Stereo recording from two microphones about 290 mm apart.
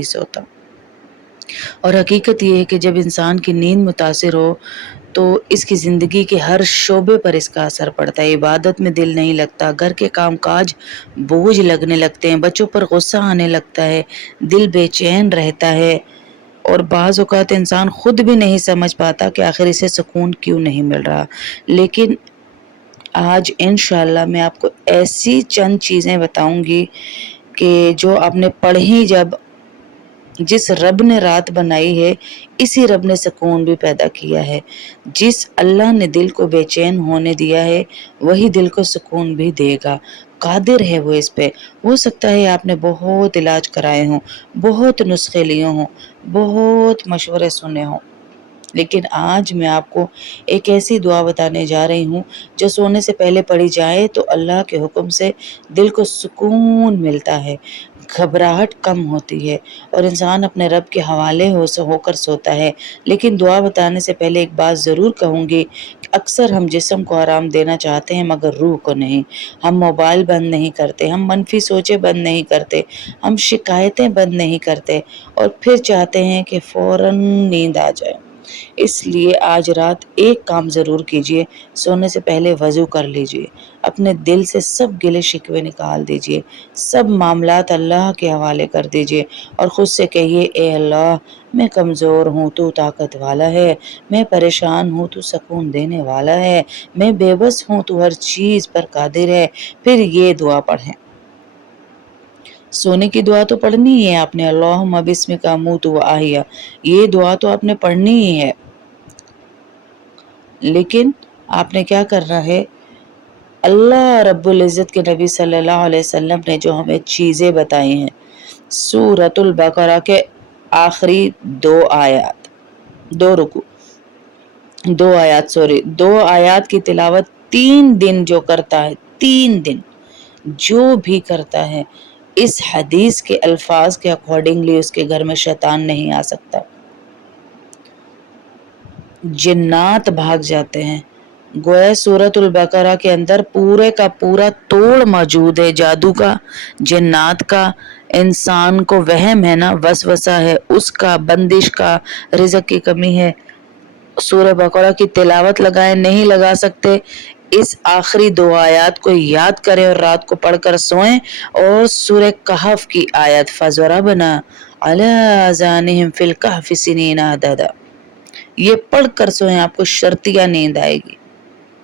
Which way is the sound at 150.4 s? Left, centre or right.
Right.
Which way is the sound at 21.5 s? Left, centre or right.
Right.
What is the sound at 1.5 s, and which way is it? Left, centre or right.
Speech, right.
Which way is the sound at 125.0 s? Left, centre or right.
Right.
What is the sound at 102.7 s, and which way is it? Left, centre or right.
Speech, right.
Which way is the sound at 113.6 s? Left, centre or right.
Right.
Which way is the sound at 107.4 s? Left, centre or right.
Right.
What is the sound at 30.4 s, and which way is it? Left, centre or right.
Speech, right.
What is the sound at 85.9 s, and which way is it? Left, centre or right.
Speech, right.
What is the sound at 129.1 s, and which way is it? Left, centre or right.
Speech, right.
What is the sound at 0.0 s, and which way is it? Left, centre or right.
Speech, right.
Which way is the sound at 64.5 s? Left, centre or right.
Right.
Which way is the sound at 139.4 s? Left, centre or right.
Right.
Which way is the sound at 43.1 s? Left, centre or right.
Right.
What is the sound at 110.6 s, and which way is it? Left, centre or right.
Speech, right.